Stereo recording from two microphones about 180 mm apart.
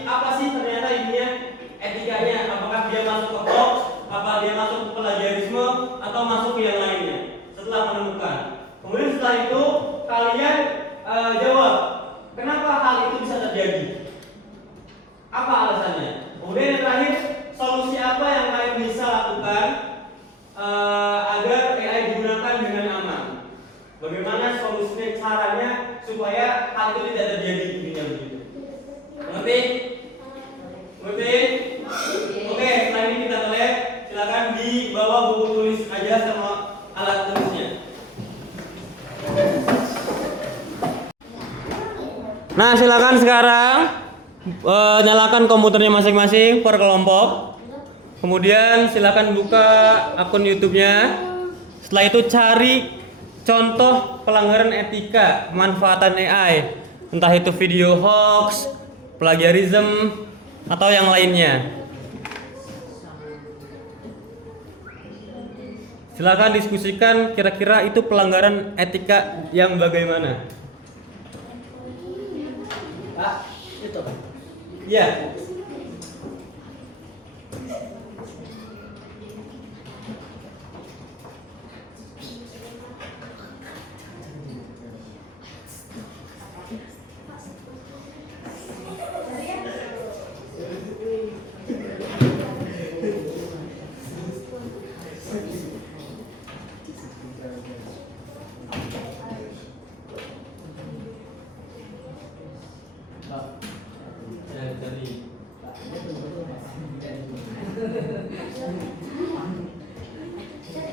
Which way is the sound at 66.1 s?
65° right (ahead or behind).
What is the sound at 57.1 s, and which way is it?
A man's voice, 35° right (ahead or behind).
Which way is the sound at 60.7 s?
45° right (ahead or behind).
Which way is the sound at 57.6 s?
60° right (ahead or behind).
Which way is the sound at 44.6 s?
35° right (ahead or behind).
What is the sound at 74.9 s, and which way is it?
A man's voice, 55° right (ahead or behind).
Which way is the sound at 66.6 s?
65° right (ahead or behind).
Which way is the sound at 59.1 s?
55° right (ahead or behind).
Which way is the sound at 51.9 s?
45° right (ahead or behind).